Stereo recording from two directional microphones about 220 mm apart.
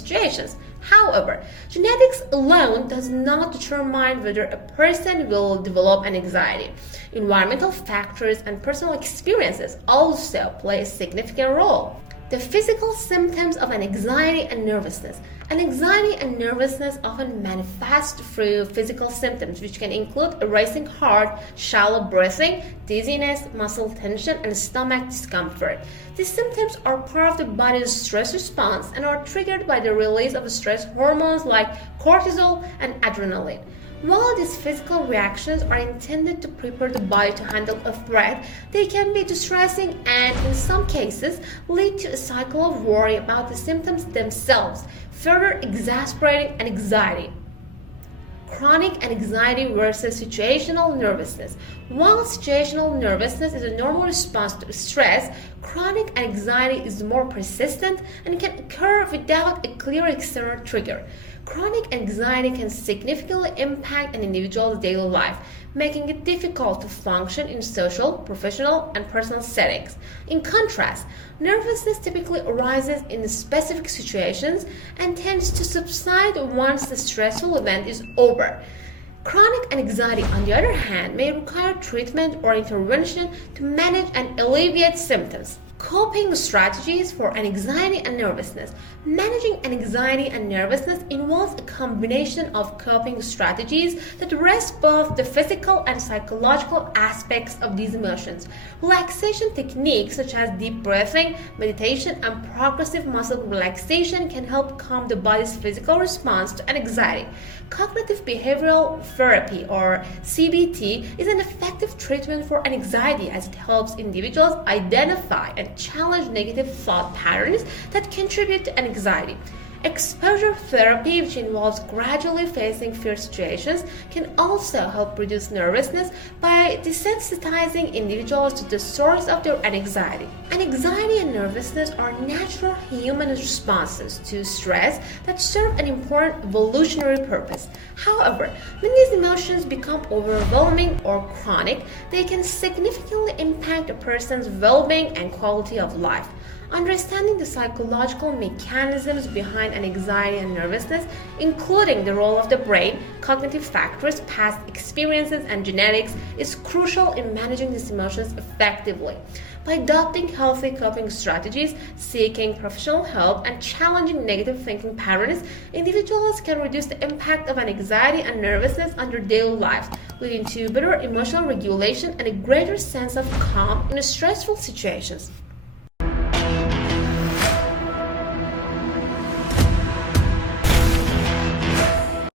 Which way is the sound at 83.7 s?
40° right (ahead or behind).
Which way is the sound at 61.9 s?
45° right (ahead or behind).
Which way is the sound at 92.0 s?
40° right (ahead or behind).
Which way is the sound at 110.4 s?
40° right (ahead or behind).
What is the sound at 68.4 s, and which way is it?
A woman's voice, 45° right (ahead or behind).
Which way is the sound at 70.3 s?
45° right (ahead or behind).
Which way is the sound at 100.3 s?
40° right (ahead or behind).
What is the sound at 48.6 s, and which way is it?
A woman's voice, 40° right (ahead or behind).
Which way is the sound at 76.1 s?
45° right (ahead or behind).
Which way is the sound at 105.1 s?
40° right (ahead or behind).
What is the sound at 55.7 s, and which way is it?
A woman's voice, 40° right (ahead or behind).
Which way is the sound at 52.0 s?
40° right (ahead or behind).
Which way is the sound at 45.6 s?
40° right (ahead or behind).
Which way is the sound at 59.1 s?
40° right (ahead or behind).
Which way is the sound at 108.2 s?
45° right (ahead or behind).